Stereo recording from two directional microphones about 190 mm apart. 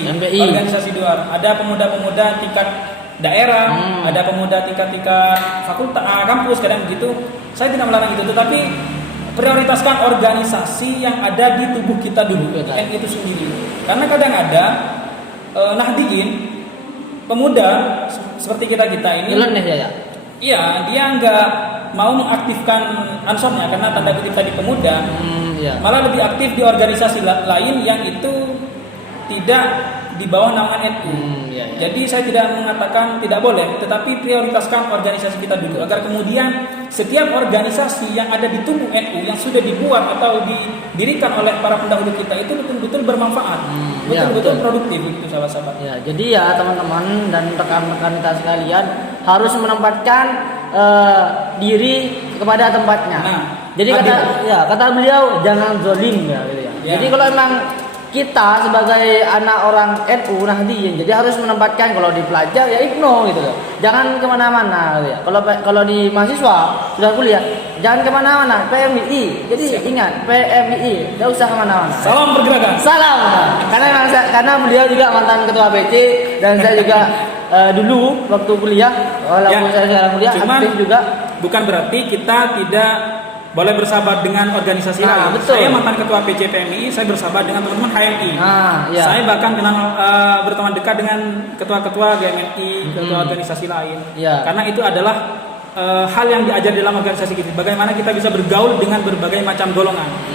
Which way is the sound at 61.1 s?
20° right (ahead or behind).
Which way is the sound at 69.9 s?
25° right (ahead or behind).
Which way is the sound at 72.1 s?
25° right (ahead or behind).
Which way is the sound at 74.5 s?
30° right (ahead or behind).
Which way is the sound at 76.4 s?
20° right (ahead or behind).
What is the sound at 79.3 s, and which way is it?
A man's voice, 20° right (ahead or behind).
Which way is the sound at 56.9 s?
25° right (ahead or behind).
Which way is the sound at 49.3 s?
20° right (ahead or behind).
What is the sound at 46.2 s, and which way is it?
A man's voice, 25° right (ahead or behind).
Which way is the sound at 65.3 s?
25° right (ahead or behind).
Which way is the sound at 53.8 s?
25° right (ahead or behind).